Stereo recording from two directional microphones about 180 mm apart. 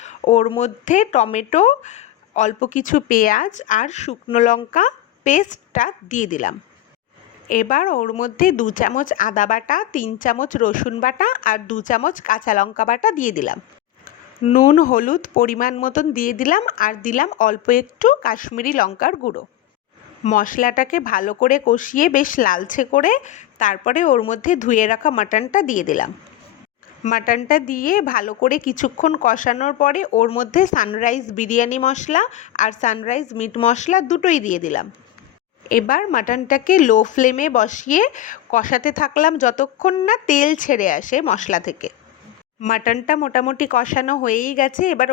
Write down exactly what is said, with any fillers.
ওর মধ্যে টমেটো, অল্প কিছু পেঁয়াজ আর শুকনো লঙ্কা পেস্টটা দিয়ে দিলাম। এবার ওর মধ্যে দু চামচ আদা বাটা, তিন চামচ রসুন বাটা আর দু চামচ কাঁচা লঙ্কা বাটা দিয়ে দিলাম। নুন হলুদ পরিমাণ মতন দিয়ে দিলাম আর দিলাম অল্প একটু কাশ্মীরি লঙ্কার গুঁড়ো। মশলাটাকে ভালো করে কষিয়ে বেশ লালচে করে তারপরে ওর মধ্যে ধুয়ে রাখা মাটনটা দিয়ে দিলাম। মাটনটা দিয়ে ভালো করে কিছুক্ষণ কষানোর পরে ওর মধ্যে সানরাইজ বিরিয়ানি মশলা আর সানরাইজ মিট মশলা দুটোই দিয়ে দিলাম। এবার মাটনটাকে লো ফ্লেমে বসিয়ে কষাতে থাকলাম যতক্ষণ না তেল ছেড়ে আসে মশলা থেকে। মাটনটা মোটামুটি কষানো হয়েই গেছে। এবার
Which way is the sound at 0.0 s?
40° left (ahead or behind).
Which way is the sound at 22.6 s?
45° left (ahead or behind).